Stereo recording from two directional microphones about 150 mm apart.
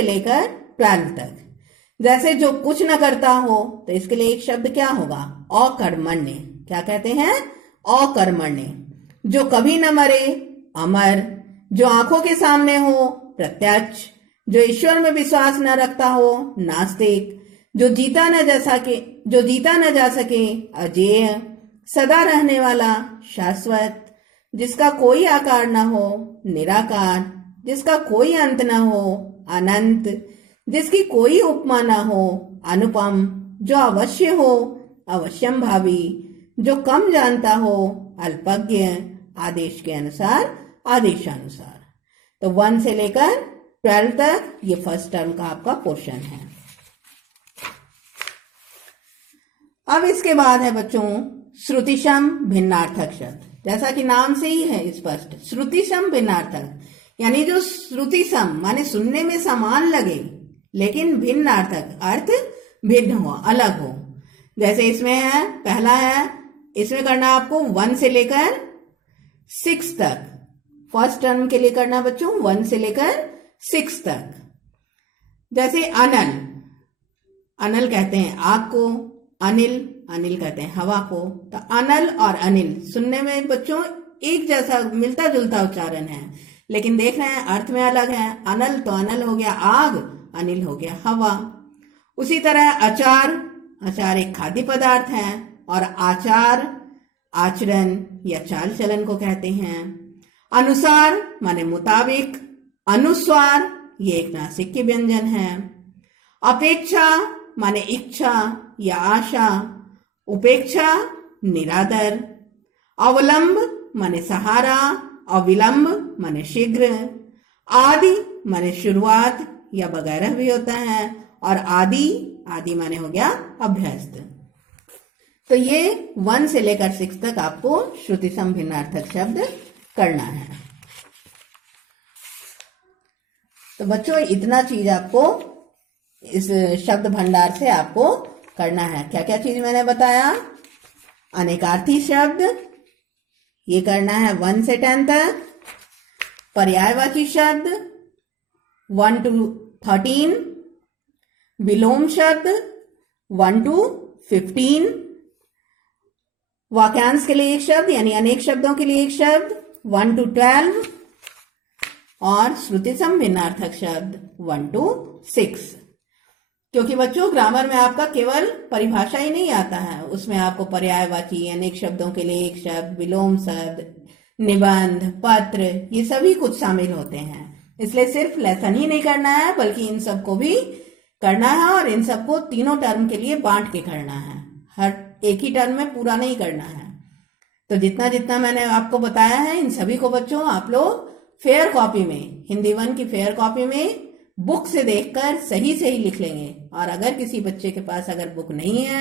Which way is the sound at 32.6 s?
30° right (ahead or behind).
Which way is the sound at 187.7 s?
30° right (ahead or behind).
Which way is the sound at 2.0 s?
30° right (ahead or behind).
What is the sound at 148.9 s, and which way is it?
A woman's voice, 35° right (ahead or behind).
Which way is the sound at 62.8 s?
30° right (ahead or behind).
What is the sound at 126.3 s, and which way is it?
Speech, 30° right (ahead or behind).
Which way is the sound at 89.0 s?
30° right (ahead or behind).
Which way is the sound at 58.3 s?
30° right (ahead or behind).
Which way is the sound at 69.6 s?
30° right (ahead or behind).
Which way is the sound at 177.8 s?
35° right (ahead or behind).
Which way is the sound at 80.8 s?
30° right (ahead or behind).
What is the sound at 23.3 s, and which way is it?
A woman's voice, 35° right (ahead or behind).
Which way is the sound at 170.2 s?
35° right (ahead or behind).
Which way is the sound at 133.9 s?
25° right (ahead or behind).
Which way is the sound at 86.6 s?
30° right (ahead or behind).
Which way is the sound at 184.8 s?
30° right (ahead or behind).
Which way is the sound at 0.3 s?
30° right (ahead or behind).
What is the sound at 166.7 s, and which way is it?
Speech, 35° right (ahead or behind).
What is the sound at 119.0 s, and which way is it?
Speech, 35° right (ahead or behind).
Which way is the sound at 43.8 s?
30° right (ahead or behind).